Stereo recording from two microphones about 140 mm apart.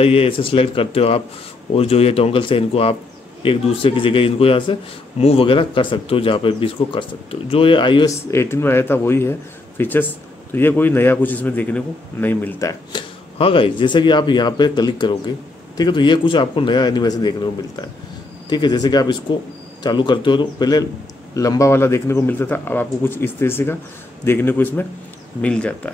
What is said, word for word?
ये ऐसे सेलेक्ट करते हो आप, और जो ये डोंगल्स है इनको आप एक दूसरे की जगह इनको यहाँ से मूव वगैरह कर सकते हो, जहाँ पर भी इसको कर सकते हो। जो ये आई ओ एस एटीन में आया था वही है फीचर्स, तो ये कोई नया कुछ इसमें देखने को नहीं मिलता है। हाँ गाइस, जैसे कि आप यहाँ पे क्लिक करोगे, ठीक है, तो ये कुछ आपको नया एनिमेशन देखने को मिलता है। ठीक है, जैसे कि आप इसको चालू करते हो तो पहले लंबा वाला देखने को मिलता था, अब आपको कुछ इस तरह से का देखने को इसमें मिल जाता है।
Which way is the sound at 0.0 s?
45° left (ahead or behind).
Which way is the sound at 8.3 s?
20° left (ahead or behind).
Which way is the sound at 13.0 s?
40° left (ahead or behind).